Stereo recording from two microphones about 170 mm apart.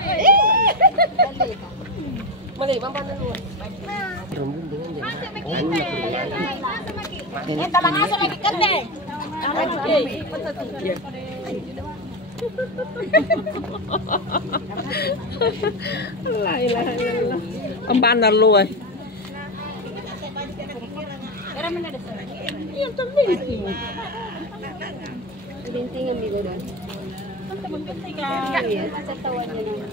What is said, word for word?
Mali, mampanunuan. Yan talang aso lagi kande. La ilaha illallah. Ambanar lu ay. Yan tambing. Bintingan nila doon. Ang tabang kasi ka sa tawan niya.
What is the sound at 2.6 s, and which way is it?
Speech, 25° right (ahead or behind).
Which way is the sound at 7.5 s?
15° left (ahead or behind).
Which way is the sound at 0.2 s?
55° right (ahead or behind).